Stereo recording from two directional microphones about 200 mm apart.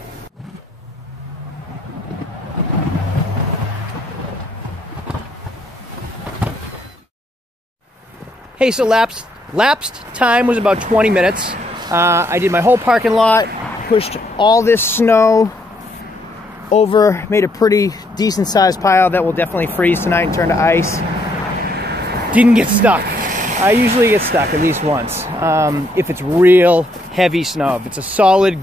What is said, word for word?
Hey, so lapsed, lapsed time was about twenty minutes. Uh, I did my whole parking lot, pushed all this snow over, made a pretty decent sized pile that will definitely freeze tonight and turn to ice. Didn't get stuck. I usually get stuck at least once. Um, if it's real heavy snow, if it's a solid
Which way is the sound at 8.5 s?
5° right (ahead or behind).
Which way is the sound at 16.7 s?
30° left (ahead or behind).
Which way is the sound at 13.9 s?
30° left (ahead or behind).